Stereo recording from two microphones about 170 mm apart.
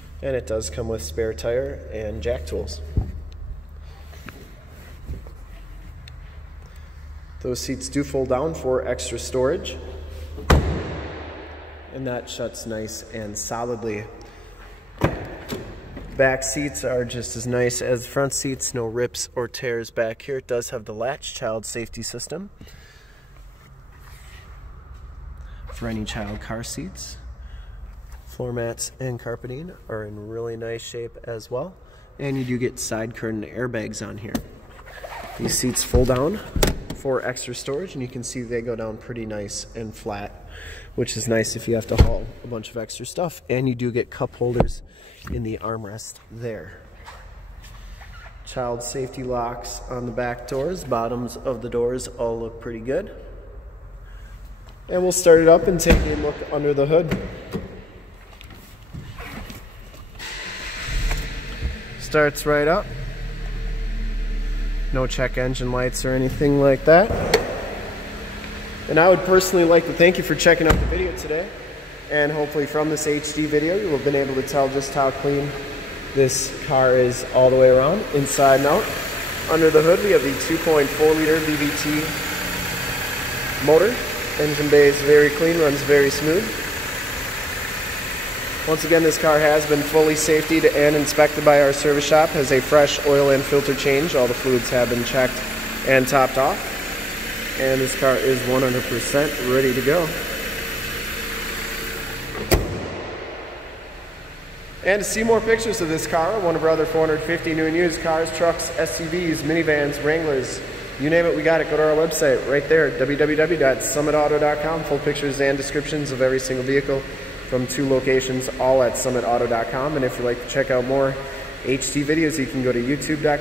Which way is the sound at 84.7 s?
10° right (ahead or behind).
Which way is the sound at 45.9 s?
15° left (ahead or behind).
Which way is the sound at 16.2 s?
15° left (ahead or behind).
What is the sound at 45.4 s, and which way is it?
Speech, 40° left (ahead or behind).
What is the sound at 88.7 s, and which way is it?
Speech, 20° left (ahead or behind).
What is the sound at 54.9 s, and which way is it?
Speech, 35° left (ahead or behind).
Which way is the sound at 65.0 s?
5° left (ahead or behind).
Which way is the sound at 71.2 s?
30° left (ahead or behind).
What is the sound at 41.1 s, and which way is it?
Speech, 15° left (ahead or behind).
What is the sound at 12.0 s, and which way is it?
A man's voice, 35° left (ahead or behind).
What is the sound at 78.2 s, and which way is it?
Speech, 25° left (ahead or behind).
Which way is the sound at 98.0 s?
10° right (ahead or behind).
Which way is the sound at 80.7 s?
Centre (ahead or behind).